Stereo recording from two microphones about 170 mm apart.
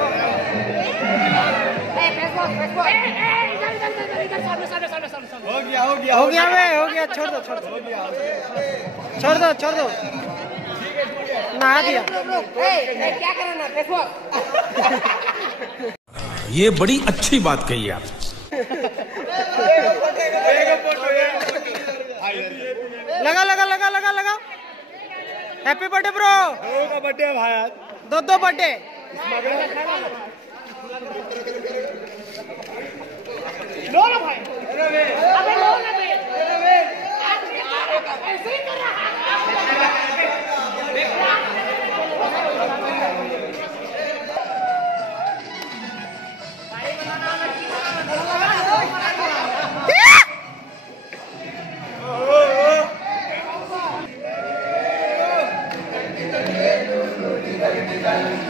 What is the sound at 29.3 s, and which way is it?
Speech, 65° right (ahead or behind).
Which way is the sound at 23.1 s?
Centre (ahead or behind).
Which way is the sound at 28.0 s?
Centre (ahead or behind).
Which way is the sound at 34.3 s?
60° right (ahead or behind).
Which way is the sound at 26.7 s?
65° right (ahead or behind).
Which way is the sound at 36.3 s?
55° right (ahead or behind).